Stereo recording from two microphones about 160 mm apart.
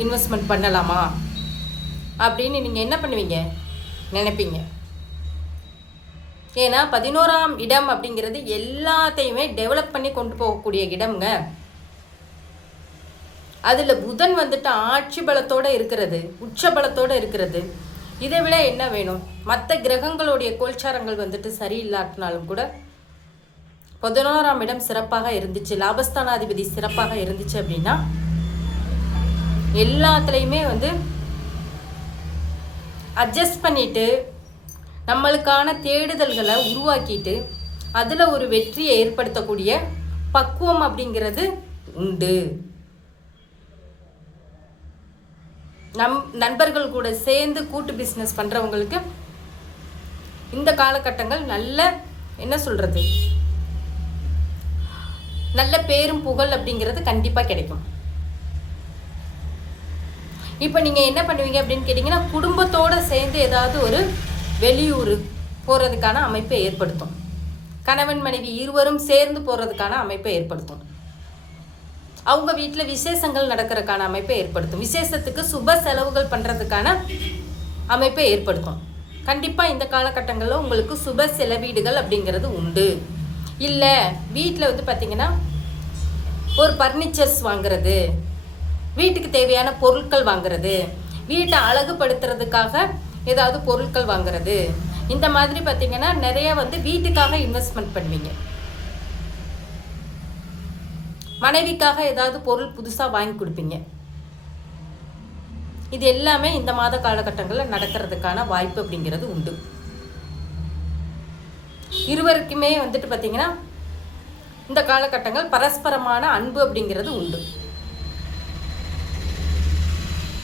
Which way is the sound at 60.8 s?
15° right (ahead or behind).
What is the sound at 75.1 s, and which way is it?
A woman's voice, 15° right (ahead or behind).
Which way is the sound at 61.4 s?
40° left (ahead or behind).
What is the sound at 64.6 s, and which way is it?
A woman's voice, 40° left (ahead or behind).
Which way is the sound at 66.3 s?
40° left (ahead or behind).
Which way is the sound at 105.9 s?
40° left (ahead or behind).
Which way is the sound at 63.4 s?
15° right (ahead or behind).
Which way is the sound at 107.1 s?
15° right (ahead or behind).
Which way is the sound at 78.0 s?
40° left (ahead or behind).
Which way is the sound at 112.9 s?
40° left (ahead or behind).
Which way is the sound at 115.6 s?
15° right (ahead or behind).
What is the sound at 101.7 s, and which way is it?
A woman's voice, 15° right (ahead or behind).